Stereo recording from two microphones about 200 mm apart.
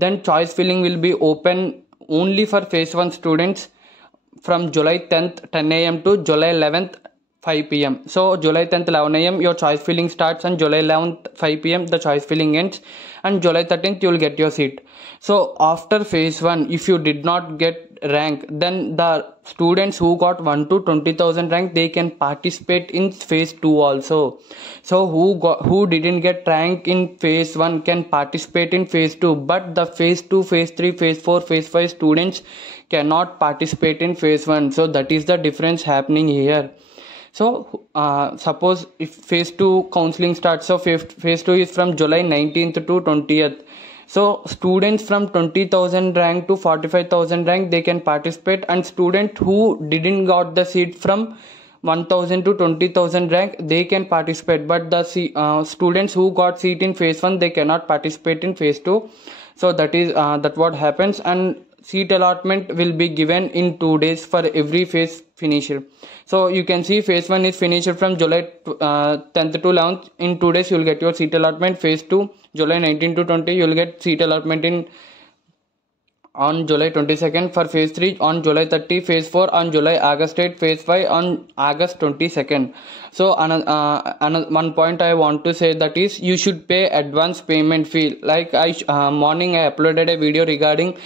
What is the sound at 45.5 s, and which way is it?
Speech, 20° right (ahead or behind).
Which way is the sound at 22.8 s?
15° right (ahead or behind).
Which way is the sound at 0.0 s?
15° right (ahead or behind).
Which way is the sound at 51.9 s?
15° right (ahead or behind).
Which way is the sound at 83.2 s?
20° right (ahead or behind).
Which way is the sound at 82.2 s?
10° right (ahead or behind).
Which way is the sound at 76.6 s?
20° right (ahead or behind).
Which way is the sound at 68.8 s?
15° right (ahead or behind).